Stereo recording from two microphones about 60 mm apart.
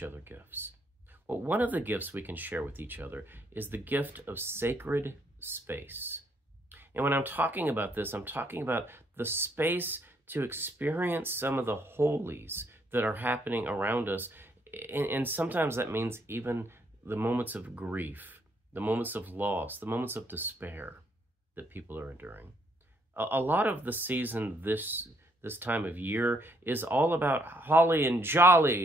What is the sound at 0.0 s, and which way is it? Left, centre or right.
Speech, right.